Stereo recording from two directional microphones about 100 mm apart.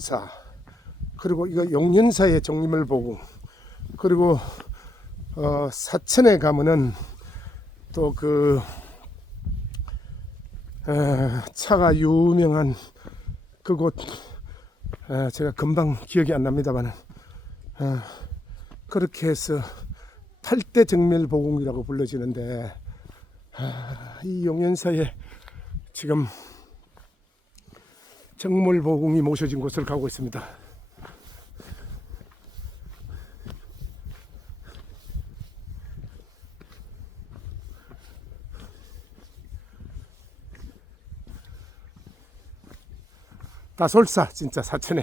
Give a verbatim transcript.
사, 그리고 이거 용연사의 종림을 보고, 그리고 어, 사천에 가면은 또 그 차가 유명한 그곳, 에, 제가 금방 기억이 안 납니다만, 에, 그렇게 해서 팔대정멸보궁이라고 불러지는데, 아, 이 용연사에 지금 정몰보궁이 모셔진 곳을 가고 있습니다. 다솔사 진짜 사천에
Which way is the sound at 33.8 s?
45° right (ahead or behind).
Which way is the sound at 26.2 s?
30° left (ahead or behind).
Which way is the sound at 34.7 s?
25° right (ahead or behind).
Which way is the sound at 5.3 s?
30° left (ahead or behind).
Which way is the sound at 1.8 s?
55° left (ahead or behind).